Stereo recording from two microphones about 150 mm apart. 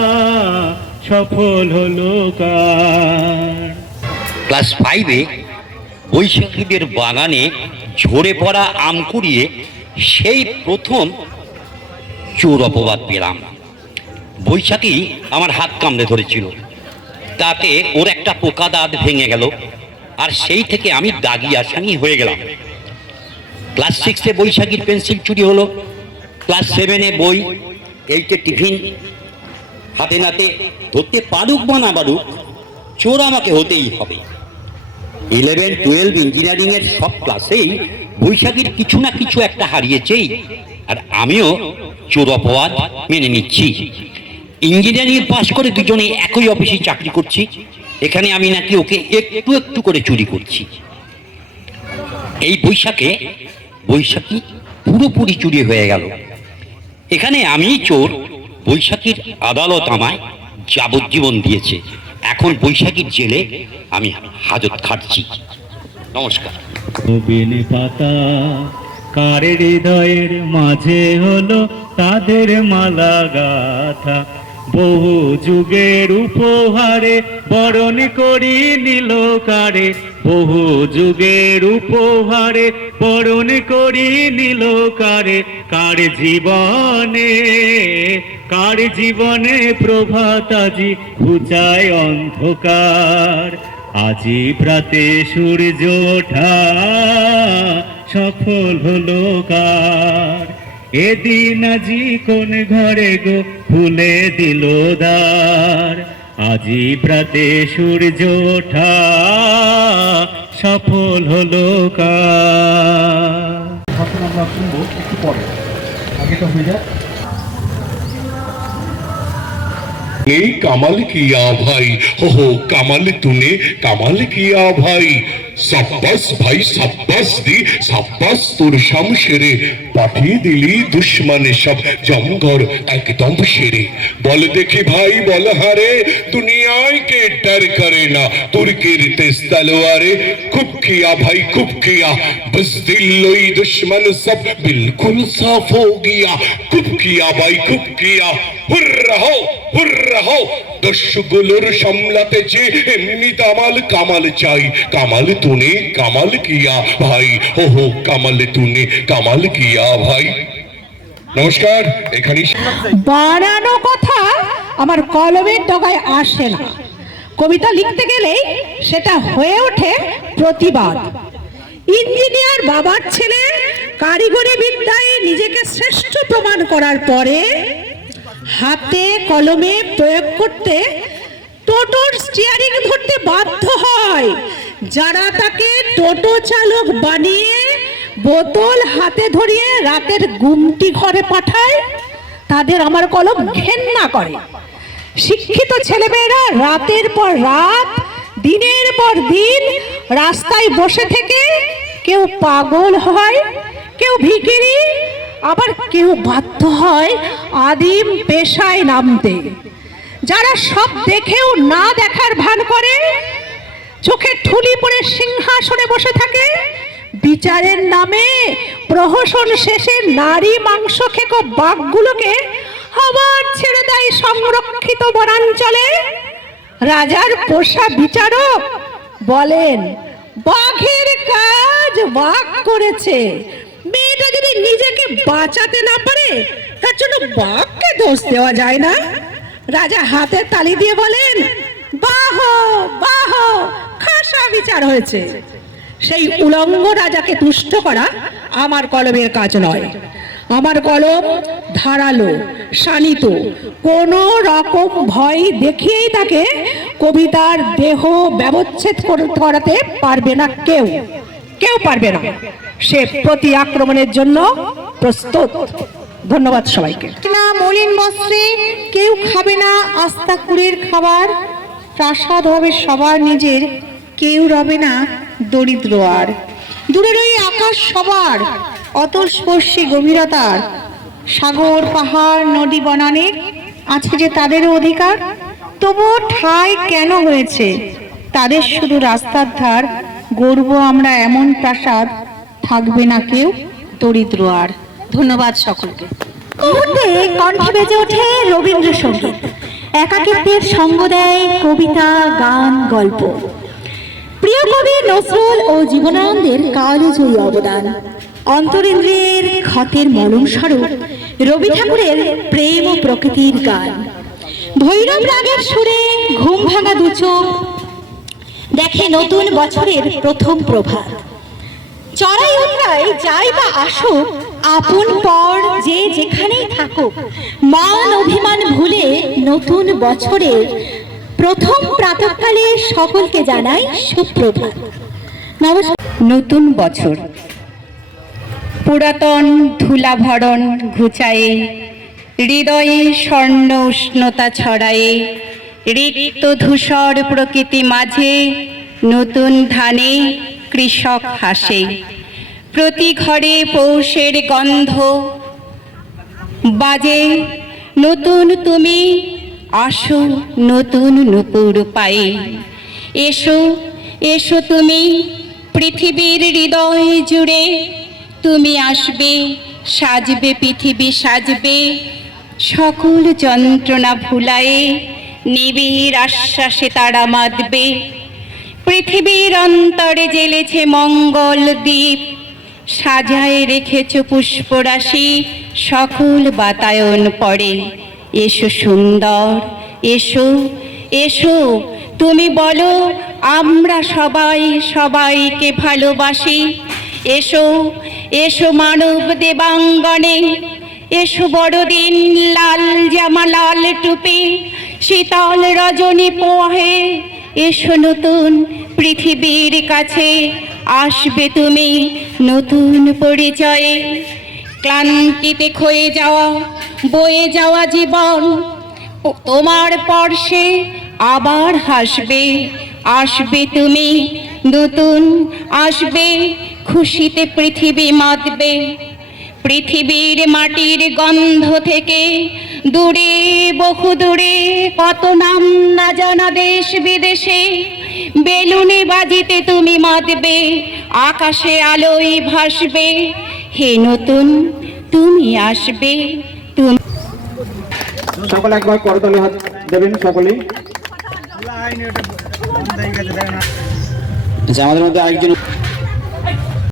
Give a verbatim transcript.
সফল হলো কার। ক্লাস ফাইভে বৈশাখীদের বাগানে ঝরে পড়া আম কুড়িয়ে সেই প্রথম চোর অপবাদ পেলাম। বৈশাখী আমার হাত কামড়ে ধরেছিল, তাতে ওর একটা পোকা দাঁত ভেঙে গেল, আর সেই থেকে আমি দাগি আসামি হয়ে গেলাম। ক্লাস সিক্সে বৈশাখীর পেন্সিল চুরি হলো, ক্লাস সেভেনে বই, এইটে টিফিন। হাতে নাতে ধরতে পারুক বা না পারুক, চোর আমাকে হতেই হবে। ইলেভেন টুয়েলভ ইঞ্জিনিয়ারিংয়ের সব ক্লাসেই বৈশাখীর কিছু না কিছু একটা হারিয়েছেই, আর আমিও চোর অপবাদ মেনে নিচ্ছি। ইঞ্জিনিয়ারিং পাস করে দুজনে একই অফিসে চাকরি করছি, এখানে আমি নাকি ওকে একটু একটু করে চুরি করছি। এই বৈশাখে বৈশাখী পুরোপুরি চুরি হয়ে গেল। এখানে আমি চোর, বৈশাখীর আদালত আমায় যাবজ্জীবন দিয়েছে। এখন বৈশাখীর জেলে আমি হাজত খাটছি। নমস্কার। বেনি পাতা কার হৃদয়ের মাঝে হলো তাদের মালা গাথা, বহু যুগের উপহারে বরণ করি নিল কারে, বহু যুগের উপহারে বরণ করি নিল কারে। কার জীবনে কার জীবনে প্রভাত আজি ঘুচায় অন্ধকার, আজি প্রাতে সূর্য ওঠা সফল হলো কার। এদিন আজি কোন ঘরে গো খুলে দিল দ্বার, আজি প্রাতে সূর্য ওঠা সফল হলো কার। ঘটনা আমরা শুনবো একটু পরে, আগে তো হয়ে যায়। कमाल किया भाई, हो हो कमाल तूने कमाल किया भाई। সাব্বাস ভাই সাব্বাস দি সাব্বাস তোর শামশেরে, পাঠিয়ে দিলি দুশ্মনে সব জমঘর একদম সেরে। বল দেখি ভাই বল হারে, দুনিয়ায় কে ডর করে না তোর কিরতে তলোয়ারে। খুব কিয়া ভাই খুব কিয়া, বস দিল লই দুশ্মন সব बिल्कुल साफ हो गया। খুব কিয়া ভাই খুব কিয়া, হুর রহো হুর রহো। দর্শকগুলোর সামলাতে যে এমনি তামাল কামাল চাই। কামাল तूने कमाल किया भाई, हो हो कमाल तूने कमाल किया भाई। नमस्कार। এখানেই বানানো কথা আমার কলমের ডগায় আসে না। কবিতা লিখতে গেলে সেটা হয়ে ওঠে প্রতিবাদ। ইঞ্জিনিয়ার বাবার ছেলে কারিগরি বিদ্যায় নিজেকে শ্রেষ্ঠ প্রমাণ করার পরে হাতে কলমে প্রয়োগ করতে টোটোর স্টিয়ারিং ধরতে বাধ্য হয় যারা তাকে টোটো চালক বানিয়ে বোতল হাতে ধরিয়ে রাতের গুমটি ঘরে পাঠায়, তাদের আমার কলম ঘেন্না করে। শিক্ষিত ছেলেমেয়েরা রাতের পর রাত দিনের পর দিন রাস্তায় বসে থেকে কেউ পাগল হয়, কেউ ভিখিরি, আবার কেউ বাধ্য হয় আদিম পেশায় নামতে। যারা সব দেখেও না দেখার ভান করে, চোখে ঠুলি পরে সিংহাসনে বসে থাকে, বিচারের নামে প্রহসন শেষে নারী মাংস খেকো বাঘগুলোকে আবার ছেড়ে দেয় সংরক্ষিত বনাঞ্চলে। রাজার পোষা বিচারক বলেন বাঘের কাজ বাঘ করেছে, মেয়েটা যদি নিজেকে বাঁচাতে না পারে তার জন্য বাঘকে দোষ দেওয়া যায় না। রাজা হাতে তালি দিয়ে বলেন বাহ বাহ, খাসা বিচার হয়েছে। সেই উলঙ্গ রাজাকে তুষ্ট করা আমার কলমের কাজ নয়। আমার কলম ধারালো, শানিত, কোন রকম ভয় দেখিয়েই তাকে কবিতার দেহ ব্যবচ্ছেদ করাতে পারবে না, কেউ কেউ পারবে না। সে প্রতি আক্রমণের জন্য প্রস্তুত। ধন্যবাদ সবাইকে। না মলিন বস্ত্রে কেউ খাবে না আস্তা কুড়ের খাবার, প্রাসাদ হবে সবার নিজের, কেউ রবে না দরিদ্র আর। দূরে রয়ে আকাশ সবার, অতস্পর্শী গভীরতার, সাগর পাহাড় নদী বনানে আছে যে তাদেরও অধিকার। তবুও ঠাই কেন হয়েছে তাদের শুধু রাস্তার ধার, গর্ব আমরা এমন প্রাসাদ, থাকবে না কেউ দরিদ্র আর। ধন্যবাদ সকলকে। মুহূর্তে কণ্ঠে বেজে ওঠে রবীন্দ্রসঙ্গীত, একাকিত্বের সঙ্গ দেয় কবিতা, গান, গল্প। প্রিয় কবি নজরুল ও জীবনানন্দের কালজয়ী অবদান, অন্তরিন্দ্রিয়ের ক্ষতের মলম স্বরূপ রবি ঠাকুরের প্রেম ও প্রকৃতির গান। ভৈরব রাগের সুরে ঘুম ভাঙা দু চোখ দেখে নতুন বছরের প্রথম প্রভাত। চড়াই উতরাই যাই বা আসুক, আপন পর যে যেখানেই থাকুক, মান অভিমান ভুলে নতুন বছরের প্রথম প্রাতঃকালে সকলকে জানাই সুপ্রভাত। নতুন বছর পুরাতন ধুলাভরণ ঘুচায়ে, হৃদয়ে স্বর্ণ উষ্ণতা ছড়ায়ে, রিক্ত ধূসর প্রকৃতি মাঝে নতুন ধানে কৃষক হাসে। প্রতি ঘরে পৌষের গন্ধ বাজে, নতুন তুমি আসো নতুন নূপুর পায়ে। এসো এসো তুমি পৃথিবীর হৃদয় জুড়ে, তুমি আসবে সাজবে পৃথিবী সাজবে, সকল যন্ত্রণা ভুলায়ে নিবিড় আশ্বাসে তারা মাতবে। পৃথিবীর অন্তরে জ্বেলেছে মঙ্গল দ্বীপ, সাজায় রেখেছ পুষ্পরাশি, সকল বাতায়ন পড়ে। এসো সুন্দর এসো এসো, তুমি বলো আমরা সবাই সবাইকে ভালোবাসি। এসো এসো মানব দেবাঙ্গনে, এসো বড়দিন লাল জামা লাল টুপি, শীতল রজনী পোহে। এসো নতুন পৃথিবীর কাছে, আসবে তুমি নতুন পরিচয়ে। ক্লান্তিতে ক্ষয়ে যাওয়া বয়ে যাওয়া জীবন তোমার পরশে আবার হাসবে। আসবে তুমি নতুন, আসবে খুশিতে পৃথিবী মাতবে। পৃথিবীর মাটির গন্ধ থেকে দূরে বহু দূরে কত নাম না জানা দেশ বিদেশে, বেলুনে বাজিতে তুমি মাতবে, আকাশে আলোয় ভাসবে। হে নতুন তুমি আসবে। তুমি সকলে একবার করতালি হাত দেবেন সকলেই। আমাদের মধ্যে আরেকজন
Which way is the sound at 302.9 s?
25° right (ahead or behind).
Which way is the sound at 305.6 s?
25° right (ahead or behind).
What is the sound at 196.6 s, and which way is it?
A man's voice, 45° right (ahead or behind).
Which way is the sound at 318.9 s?
30° right (ahead or behind).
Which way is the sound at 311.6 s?
15° right (ahead or behind).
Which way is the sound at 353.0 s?
50° right (ahead or behind).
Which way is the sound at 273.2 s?
15° right (ahead or behind).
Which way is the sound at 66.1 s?
Centre (ahead or behind).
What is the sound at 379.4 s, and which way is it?
Speech, 10° right (ahead or behind).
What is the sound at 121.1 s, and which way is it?
A man's voice, 60° right (ahead or behind).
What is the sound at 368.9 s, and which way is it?
A woman's voice, 35° right (ahead or behind).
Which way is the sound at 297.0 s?
15° right (ahead or behind).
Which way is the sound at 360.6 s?
20° right (ahead or behind).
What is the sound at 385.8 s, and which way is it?
A man's voice, 10° right (ahead or behind).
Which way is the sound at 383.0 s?
10° right (ahead or behind).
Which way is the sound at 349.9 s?
50° left (ahead or behind).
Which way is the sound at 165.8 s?
40° right (ahead or behind).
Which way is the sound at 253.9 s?
80° right.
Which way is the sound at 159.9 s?
45° right (ahead or behind).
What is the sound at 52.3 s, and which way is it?
A man's voice, 45° left (ahead or behind).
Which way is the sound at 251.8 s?
90° right.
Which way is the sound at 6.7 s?
5° right (ahead or behind).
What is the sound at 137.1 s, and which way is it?
A man's voice, 50° right (ahead or behind).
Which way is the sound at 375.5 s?
50° left (ahead or behind).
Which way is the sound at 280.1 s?
45° right (ahead or behind).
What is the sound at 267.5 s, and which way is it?
A woman's voice, 45° right (ahead or behind).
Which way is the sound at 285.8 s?
20° right (ahead or behind).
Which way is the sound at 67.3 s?
50° right (ahead or behind).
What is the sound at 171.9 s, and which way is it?
A woman's voice, 20° right (ahead or behind).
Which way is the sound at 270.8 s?
45° right (ahead or behind).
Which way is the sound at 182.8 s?
25° right (ahead or behind).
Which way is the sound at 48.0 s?
Centre (ahead or behind).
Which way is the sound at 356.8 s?
50° right (ahead or behind).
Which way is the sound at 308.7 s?
20° right (ahead or behind).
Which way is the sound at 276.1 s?
45° right (ahead or behind).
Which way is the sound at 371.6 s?
35° left (ahead or behind).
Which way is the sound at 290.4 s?
15° right (ahead or behind).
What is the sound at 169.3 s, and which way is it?
A man's voice, 55° right (ahead or behind).